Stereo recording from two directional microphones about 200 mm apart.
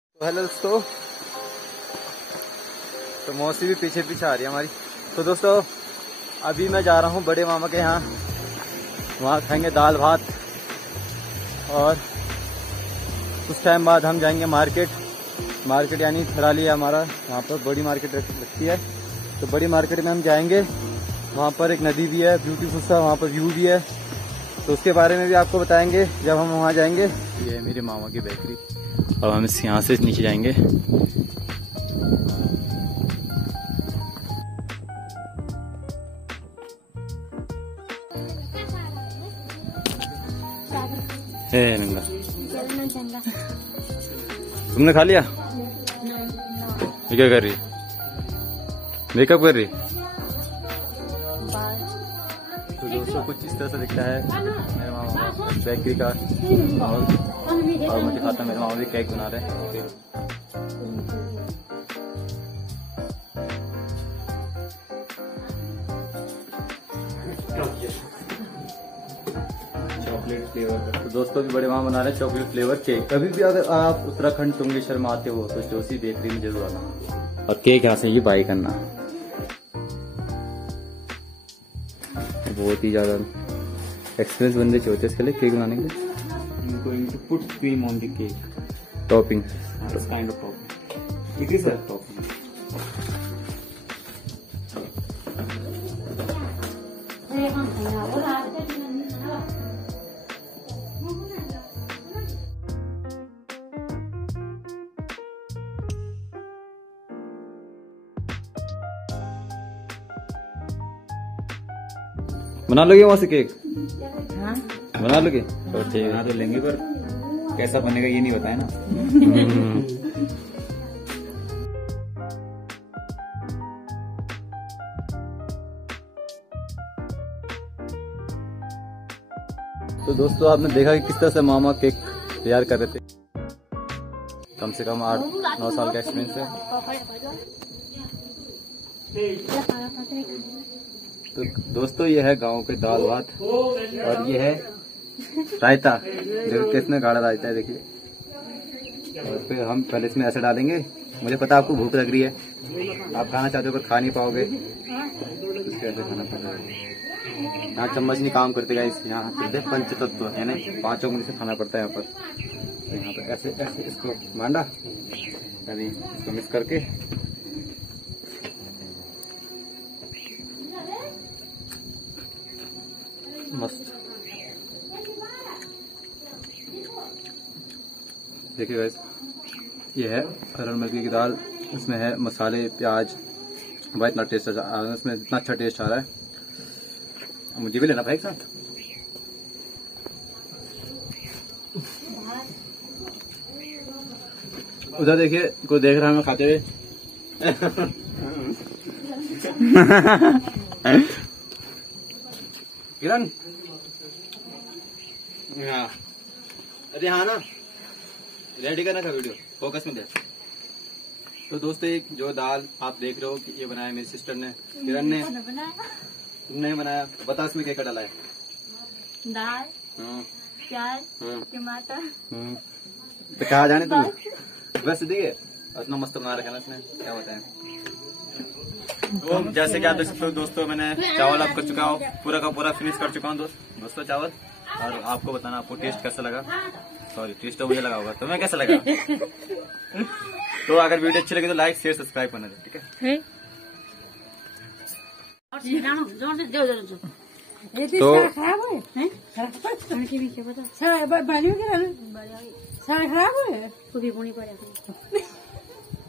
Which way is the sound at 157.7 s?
20° left (ahead or behind).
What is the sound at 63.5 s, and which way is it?
Music, centre (ahead or behind).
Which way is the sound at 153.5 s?
Centre (ahead or behind).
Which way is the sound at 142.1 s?
10° left (ahead or behind).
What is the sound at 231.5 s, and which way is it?
Speech, centre (ahead or behind).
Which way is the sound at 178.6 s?
10° left (ahead or behind).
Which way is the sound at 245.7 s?
60° left (ahead or behind).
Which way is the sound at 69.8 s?
Centre (ahead or behind).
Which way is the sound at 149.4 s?
10° left (ahead or behind).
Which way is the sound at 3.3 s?
10° left (ahead or behind).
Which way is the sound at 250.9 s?
10° left (ahead or behind).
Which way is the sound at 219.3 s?
5° left (ahead or behind).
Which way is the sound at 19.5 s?
20° left (ahead or behind).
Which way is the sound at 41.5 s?
15° right (ahead or behind).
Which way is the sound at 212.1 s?
30° left (ahead or behind).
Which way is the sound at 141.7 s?
Centre (ahead or behind).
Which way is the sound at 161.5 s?
Centre (ahead or behind).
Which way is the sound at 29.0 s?
Centre (ahead or behind).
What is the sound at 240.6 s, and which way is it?
Speech, 5° left (ahead or behind).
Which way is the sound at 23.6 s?
15° left (ahead or behind).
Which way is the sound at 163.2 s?
20° left (ahead or behind).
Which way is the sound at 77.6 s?
35° left (ahead or behind).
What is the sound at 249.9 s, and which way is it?
A woman's voice, 65° left (ahead or behind).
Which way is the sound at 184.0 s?
Centre (ahead or behind).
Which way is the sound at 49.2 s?
20° right (ahead or behind).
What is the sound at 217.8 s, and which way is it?
Speech, 30° left (ahead or behind).